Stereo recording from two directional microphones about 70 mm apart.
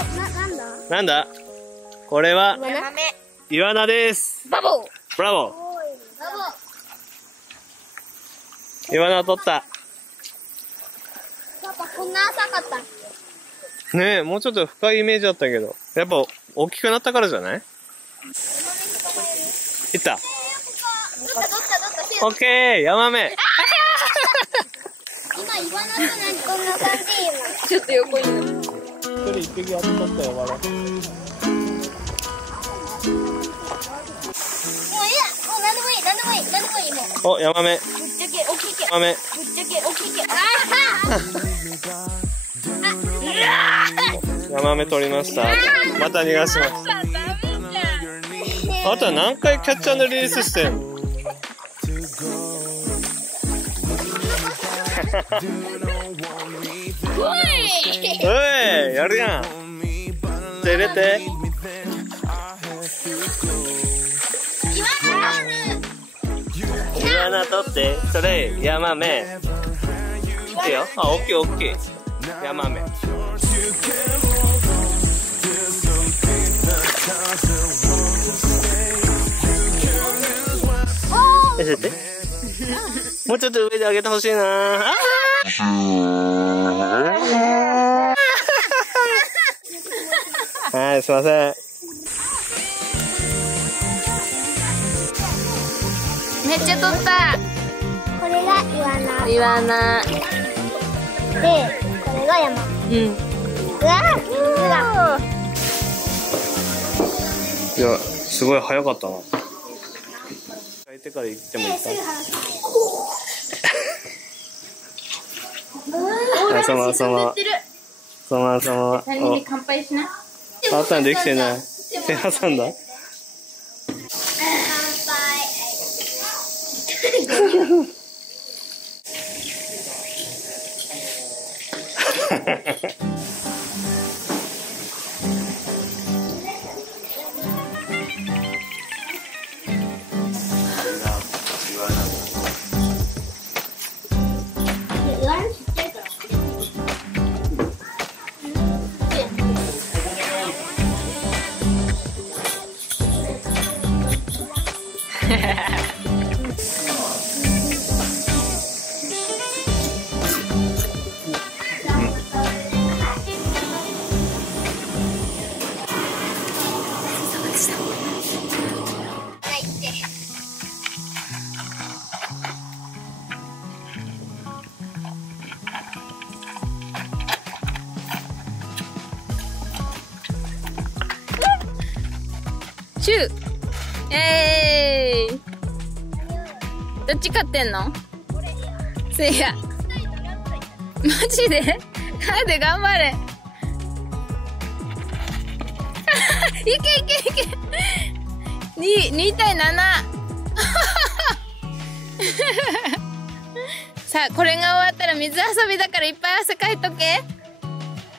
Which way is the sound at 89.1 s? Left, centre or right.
Right.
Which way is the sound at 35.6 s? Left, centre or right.
Left.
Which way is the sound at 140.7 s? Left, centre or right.
Centre.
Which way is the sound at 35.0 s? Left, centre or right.
Centre.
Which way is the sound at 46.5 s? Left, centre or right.
Centre.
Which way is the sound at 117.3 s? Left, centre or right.
Centre.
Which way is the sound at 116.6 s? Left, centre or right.
Centre.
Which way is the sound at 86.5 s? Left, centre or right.
Centre.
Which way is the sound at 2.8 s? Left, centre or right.
Right.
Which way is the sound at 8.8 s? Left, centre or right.
Centre.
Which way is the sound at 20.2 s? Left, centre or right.
Left.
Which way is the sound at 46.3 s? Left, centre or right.
Centre.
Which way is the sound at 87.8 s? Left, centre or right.
Left.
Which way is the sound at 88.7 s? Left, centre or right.
Centre.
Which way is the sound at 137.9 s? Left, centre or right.
Centre.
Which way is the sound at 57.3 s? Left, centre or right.
Centre.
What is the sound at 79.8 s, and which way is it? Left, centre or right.
Music, centre.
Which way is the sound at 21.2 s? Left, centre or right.
Left.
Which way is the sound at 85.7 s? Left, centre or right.
Centre.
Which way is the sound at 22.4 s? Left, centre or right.
Centre.